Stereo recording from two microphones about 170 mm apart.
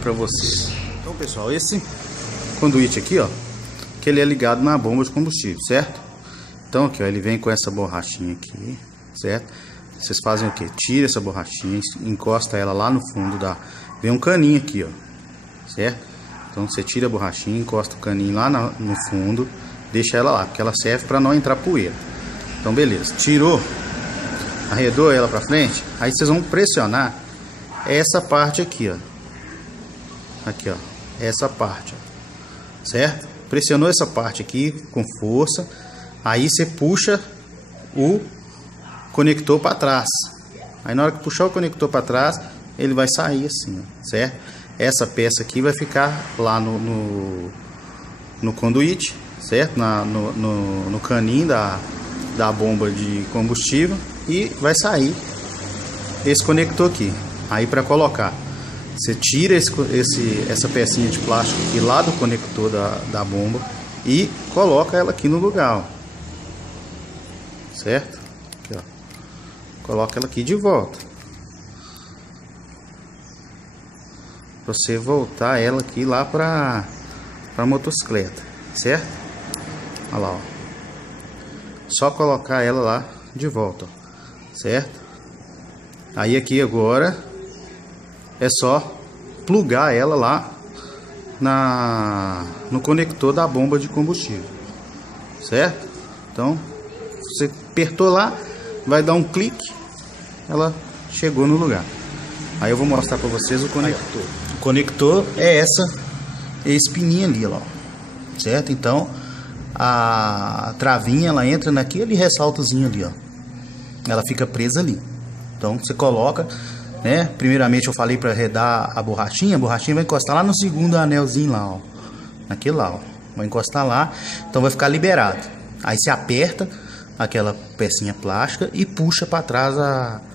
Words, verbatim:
para vocês. Então, pessoal, esse conduíte aqui, ó, que ele é ligado na bomba de combustível, certo? Então aqui, ó, ele vem com essa borrachinha aqui, certo? Vocês fazem o que? Tira essa borrachinha, encosta ela lá no fundo da... Vem um caninho aqui, ó, certo? Então você tira a borrachinha, encosta o caninho lá no fundo, deixa ela lá, porque ela serve para não entrar poeira. Então beleza, tirou, arredou ela para frente, aí vocês vão pressionar essa parte aqui, ó. Aqui, ó, essa parte, ó, certo? Pressionou essa parte aqui com força, aí você puxa o conector para trás. Aí na hora que puxar o conector para trás, ele vai sair assim, ó, certo? Essa peça aqui vai ficar lá no, no, no conduíte, certo? Na, no, no, no caninho da, da bomba de combustível, e vai sair esse conector aqui. Aí para colocar, você tira esse, esse, essa pecinha de plástico aqui lá do conector da, da bomba e coloca ela aqui no lugar, ó. Certo? Aqui, ó. Coloca ela aqui de volta, para você voltar ela aqui lá para para motocicleta, certo? Olha lá, ó. Só colocar ela lá de volta, ó. Certo? Aí aqui agora é só plugar ela lá na, no conector da bomba de combustível, certo? Então, você apertou lá, vai dar um clique, ela chegou no lugar. Aí eu vou mostrar para vocês o conector. O conector é essa espininha ali, ó, certo? Então, a travinha, ela entra naquele ressaltozinho ali, ó. Ela fica presa ali. Então, você coloca... Né? Primeiramente eu falei para arredar a borrachinha, a borrachinha vai encostar lá no segundo anelzinho lá, ó, naquele lá, ó, vai encostar lá, então vai ficar liberado. Aí você aperta aquela pecinha plástica e puxa para trás a,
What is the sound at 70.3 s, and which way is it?
A man's voice, 5° right (ahead or behind).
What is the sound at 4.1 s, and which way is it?
A man's voice, centre (ahead or behind).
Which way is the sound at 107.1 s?
5° right (ahead or behind).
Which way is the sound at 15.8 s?
15° right (ahead or behind).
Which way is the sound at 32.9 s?
Centre (ahead or behind).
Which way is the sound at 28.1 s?
Centre (ahead or behind).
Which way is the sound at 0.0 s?
Centre (ahead or behind).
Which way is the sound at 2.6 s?
10° right (ahead or behind).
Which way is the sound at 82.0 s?
5° right (ahead or behind).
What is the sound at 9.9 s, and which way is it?
Speech, 30° right (ahead or behind).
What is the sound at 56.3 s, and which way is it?
Speech, centre (ahead or behind).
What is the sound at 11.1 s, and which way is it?
A man's voice, 5° right (ahead or behind).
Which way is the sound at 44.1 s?
Centre (ahead or behind).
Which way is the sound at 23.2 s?
20° right (ahead or behind).